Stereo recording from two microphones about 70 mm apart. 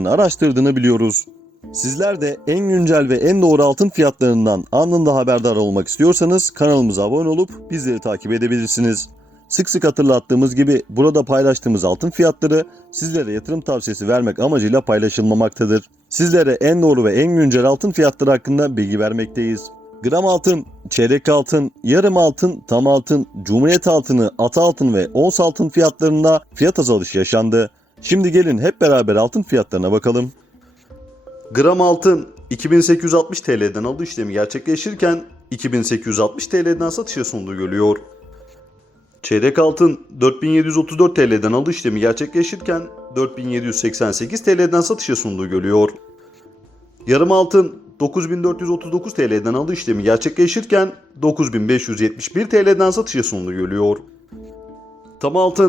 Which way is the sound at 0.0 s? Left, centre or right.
Right.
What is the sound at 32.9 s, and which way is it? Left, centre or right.
Speech, centre.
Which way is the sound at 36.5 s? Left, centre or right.
Right.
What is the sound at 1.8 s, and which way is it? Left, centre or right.
Speech, right.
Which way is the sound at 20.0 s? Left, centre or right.
Right.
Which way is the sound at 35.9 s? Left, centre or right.
Centre.